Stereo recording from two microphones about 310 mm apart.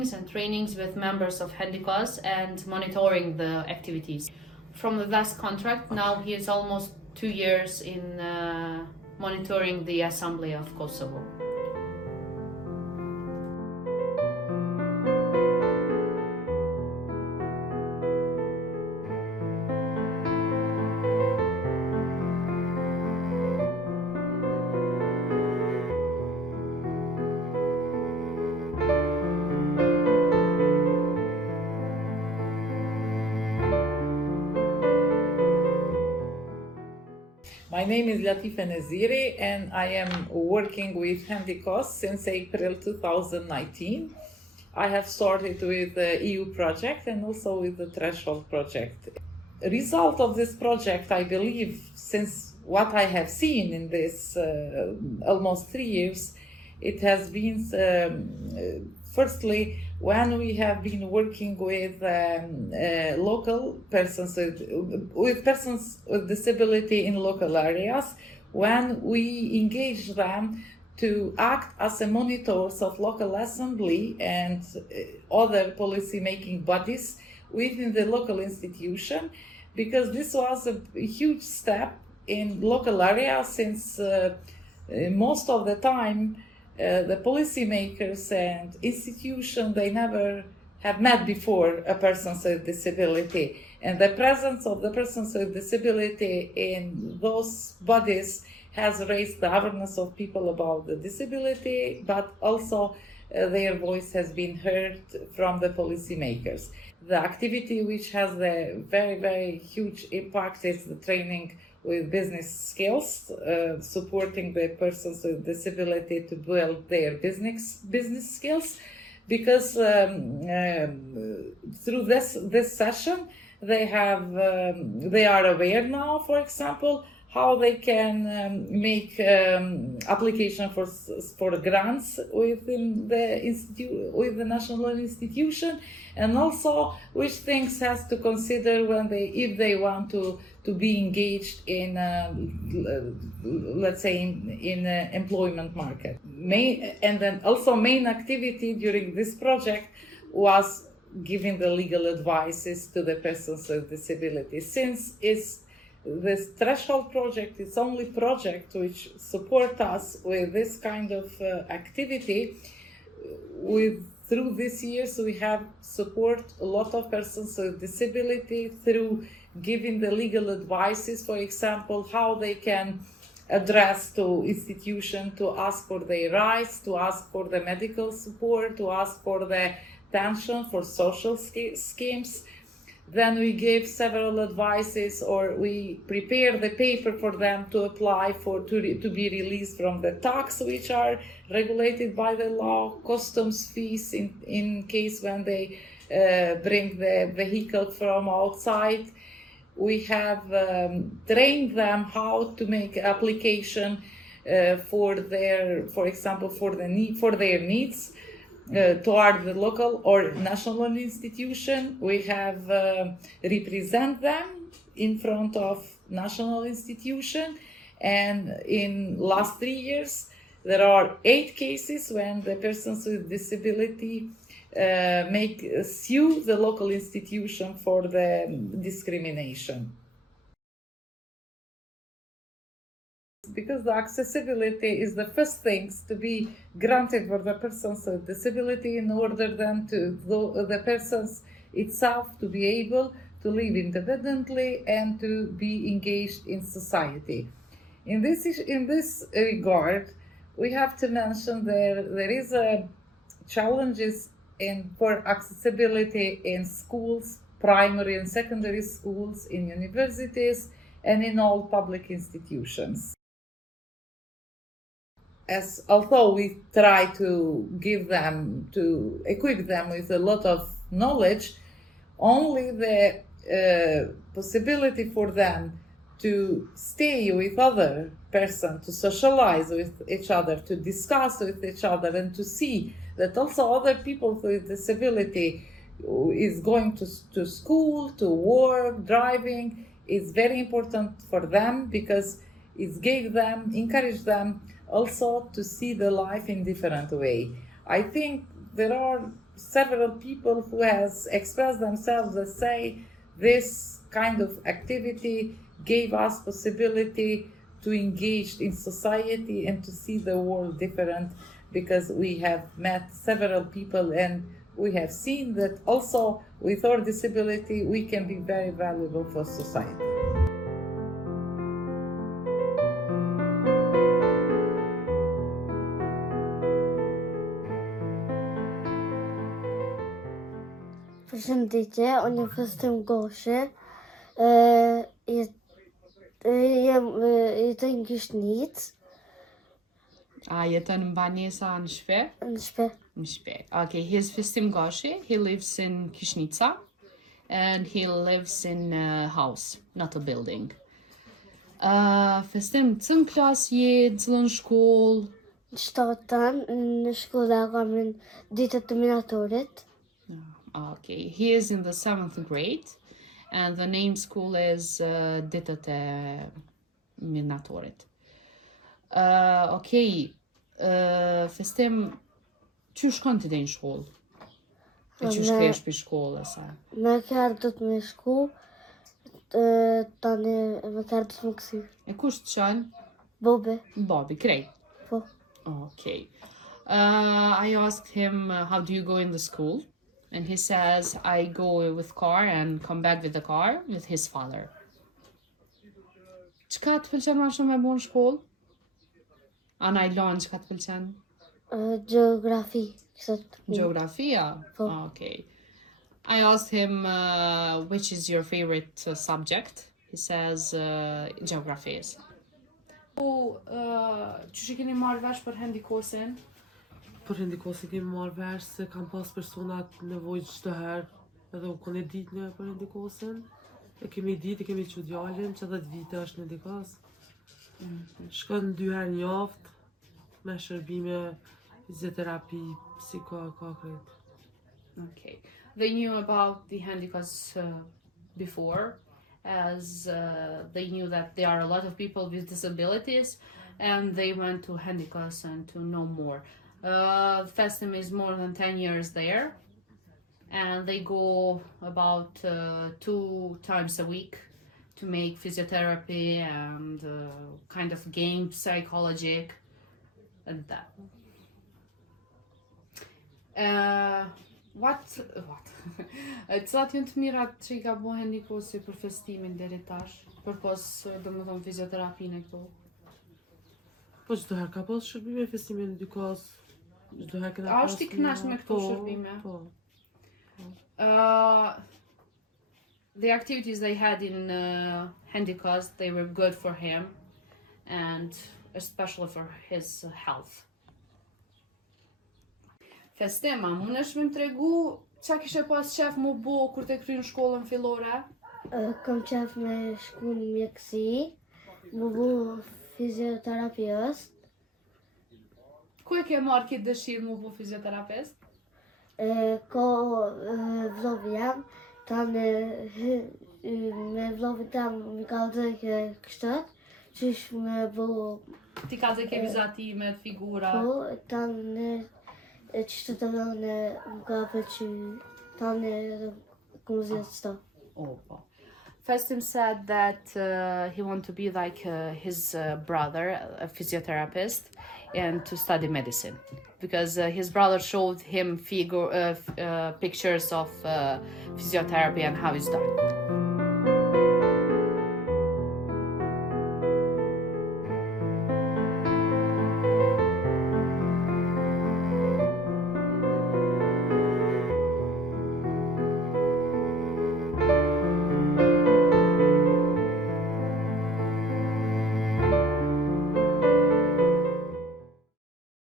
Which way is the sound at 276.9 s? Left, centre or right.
Centre.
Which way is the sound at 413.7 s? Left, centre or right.
Left.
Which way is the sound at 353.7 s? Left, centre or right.
Right.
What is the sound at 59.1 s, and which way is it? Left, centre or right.
Speech, centre.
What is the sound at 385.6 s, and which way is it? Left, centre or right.
Speech, right.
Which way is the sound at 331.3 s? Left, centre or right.
Centre.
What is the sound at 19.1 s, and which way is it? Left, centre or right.
Music, centre.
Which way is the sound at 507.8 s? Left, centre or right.
Right.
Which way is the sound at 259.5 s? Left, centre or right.
Centre.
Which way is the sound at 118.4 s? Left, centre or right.
Centre.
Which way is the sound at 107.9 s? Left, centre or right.
Centre.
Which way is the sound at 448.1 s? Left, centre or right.
Left.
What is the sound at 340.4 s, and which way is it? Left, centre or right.
Speech, right.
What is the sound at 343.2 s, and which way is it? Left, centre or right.
Speech, right.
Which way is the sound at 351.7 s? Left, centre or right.
Right.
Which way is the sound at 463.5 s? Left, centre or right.
Left.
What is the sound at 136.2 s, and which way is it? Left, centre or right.
A woman's voice, centre.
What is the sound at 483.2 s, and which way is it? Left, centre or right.
Speech, left.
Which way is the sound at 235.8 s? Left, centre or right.
Centre.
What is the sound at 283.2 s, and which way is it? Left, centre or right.
A woman's voice, centre.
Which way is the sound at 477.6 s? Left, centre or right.
Left.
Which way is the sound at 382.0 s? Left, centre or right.
Right.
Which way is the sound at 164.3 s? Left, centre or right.
Centre.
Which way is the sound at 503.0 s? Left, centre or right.
Centre.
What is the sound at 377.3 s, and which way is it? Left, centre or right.
Speech, centre.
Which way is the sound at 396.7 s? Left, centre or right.
Right.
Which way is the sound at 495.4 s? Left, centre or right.
Right.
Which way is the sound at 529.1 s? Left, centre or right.
Centre.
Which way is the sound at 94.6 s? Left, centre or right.
Centre.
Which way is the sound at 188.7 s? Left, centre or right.
Centre.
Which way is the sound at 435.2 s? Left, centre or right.
Left.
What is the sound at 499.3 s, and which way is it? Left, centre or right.
A child's voice, centre.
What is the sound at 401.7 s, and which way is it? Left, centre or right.
Speech, centre.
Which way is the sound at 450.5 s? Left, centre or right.
Left.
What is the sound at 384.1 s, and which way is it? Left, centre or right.
Speech, right.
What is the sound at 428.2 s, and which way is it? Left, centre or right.
Speech, centre.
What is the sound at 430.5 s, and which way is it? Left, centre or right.
Speech, centre.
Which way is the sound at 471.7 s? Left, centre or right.
Left.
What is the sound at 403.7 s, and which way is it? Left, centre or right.
Speech, right.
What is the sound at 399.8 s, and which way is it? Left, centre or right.
Speech, right.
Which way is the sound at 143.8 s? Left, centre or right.
Centre.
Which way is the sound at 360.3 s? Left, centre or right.
Right.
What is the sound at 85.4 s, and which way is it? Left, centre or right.
Speech, centre.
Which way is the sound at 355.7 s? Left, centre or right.
Centre.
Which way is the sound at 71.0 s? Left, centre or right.
Centre.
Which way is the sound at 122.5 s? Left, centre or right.
Centre.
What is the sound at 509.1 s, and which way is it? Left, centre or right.
A child's voice, centre.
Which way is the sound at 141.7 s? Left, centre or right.
Centre.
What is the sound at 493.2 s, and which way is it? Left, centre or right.
A woman's voice, right.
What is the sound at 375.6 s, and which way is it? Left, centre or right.
Speech, right.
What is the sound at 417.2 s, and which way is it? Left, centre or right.
Speech, centre.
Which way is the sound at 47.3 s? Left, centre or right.
Centre.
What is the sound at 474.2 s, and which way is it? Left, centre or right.
Speech, centre.